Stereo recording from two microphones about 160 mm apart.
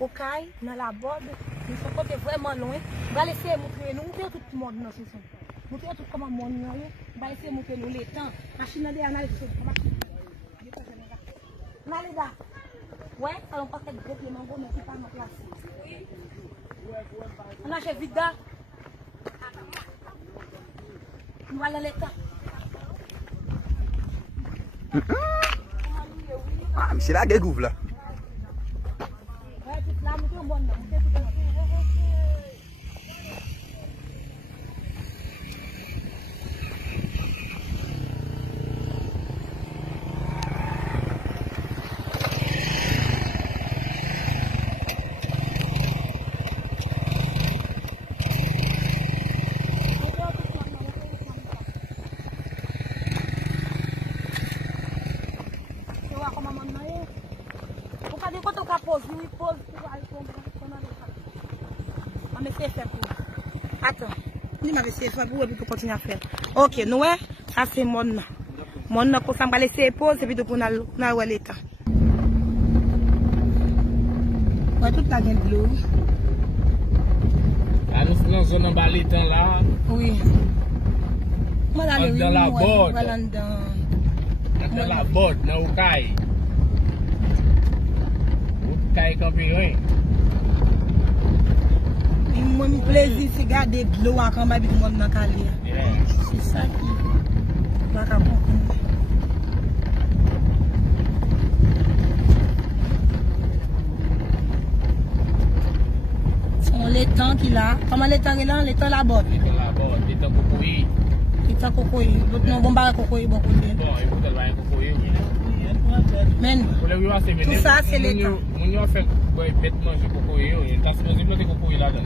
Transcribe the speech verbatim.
au caille, dans la borde, nous sommes côté vraiment loin. On va laisser montrer, nous montrer tout le monde dans ce sens. Montrer tout comment le monde on va essayer de montrer nous les temps. Machine à analyse, machine. Là les gars, ouais, alors on passe avec gros pieds mango, mais qui pas en place. Oui. On achète vite gars. Nous allons les temps. Ah, mais c'est là qu'elle ouvre là. Attends, il m'avait essayé de faire pour pour continuer à faire. Ok, nous, ça c'est mon nom. Mon nom, pour ça, on va laisser pause et puis on a l'état. Ouais, toute la gueule de l'eau. Ah, nous sommes dans zone en bas l'état là. Oui. Moi, là, dans la borde. Dans la borde, dans le caille. Le caille comme rien. Moi, mon plaisir, c'est garder de l'eau en bas de mon dans le calier. C'est ça qui va comprendre. On les temps qu'il a. Comment les temps qu'il a? Les temps la borde. Les temps la borde. Les temps cocoï. Les temps cocoï. L'autre non, bon, bah, cocoï, bon côté. Bon, il faut qu'elle va un cocoï, oui. Mais tout ça, c'est les temps. On y a fait bête manger cocoï. Il y a une tasse de cocoï là-dedans.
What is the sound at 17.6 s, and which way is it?
Speech, centre (ahead or behind).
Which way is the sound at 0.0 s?
Centre (ahead or behind).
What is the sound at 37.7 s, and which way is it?
Vehicle, 45° left (ahead or behind).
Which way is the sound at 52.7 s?
80° right.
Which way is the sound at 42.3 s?
55° right (ahead or behind).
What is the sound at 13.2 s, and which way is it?
Speech, centre (ahead or behind).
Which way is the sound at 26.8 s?
Centre (ahead or behind).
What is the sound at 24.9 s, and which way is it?
Speech, 10° left (ahead or behind).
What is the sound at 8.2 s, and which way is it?
Speech, 85° right.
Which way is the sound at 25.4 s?
Centre (ahead or behind).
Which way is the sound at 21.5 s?
Centre (ahead or behind).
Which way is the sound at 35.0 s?
70° left (ahead or behind).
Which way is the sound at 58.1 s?
5° right (ahead or behind).